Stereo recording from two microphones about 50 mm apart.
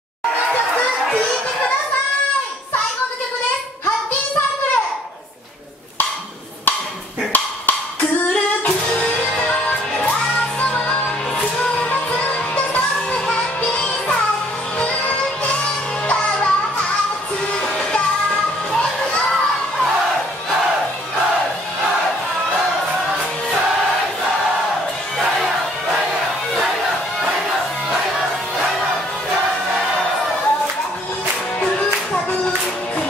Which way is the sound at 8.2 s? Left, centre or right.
Left.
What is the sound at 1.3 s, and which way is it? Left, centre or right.
Children playing, left.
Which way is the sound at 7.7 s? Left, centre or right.
Left.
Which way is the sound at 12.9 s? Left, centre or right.
Centre.